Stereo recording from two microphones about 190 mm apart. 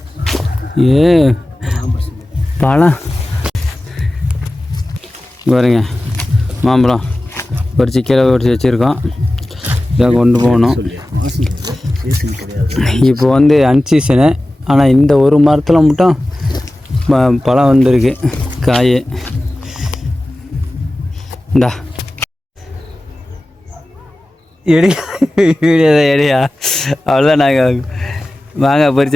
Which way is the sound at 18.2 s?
Centre (ahead or behind).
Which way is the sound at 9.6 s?
5° right (ahead or behind).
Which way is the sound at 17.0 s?
Centre (ahead or behind).